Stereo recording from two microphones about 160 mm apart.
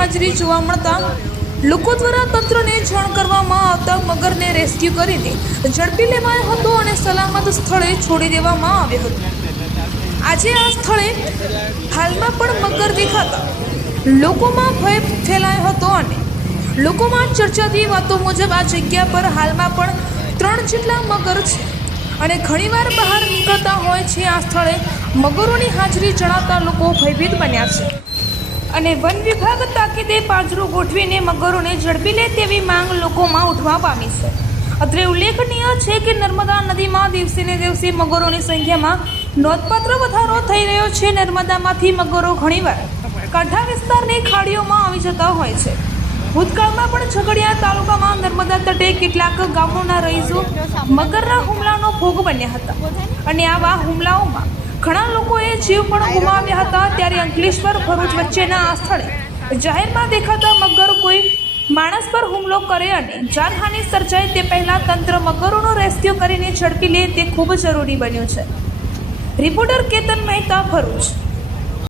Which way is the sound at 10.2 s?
Centre (ahead or behind).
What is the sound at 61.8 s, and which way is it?
A woman's voice, 5° right (ahead or behind).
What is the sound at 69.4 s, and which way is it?
A woman's voice, 5° right (ahead or behind).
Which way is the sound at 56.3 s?
10° right (ahead or behind).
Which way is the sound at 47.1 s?
5° right (ahead or behind).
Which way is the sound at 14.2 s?
Centre (ahead or behind).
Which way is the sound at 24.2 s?
5° right (ahead or behind).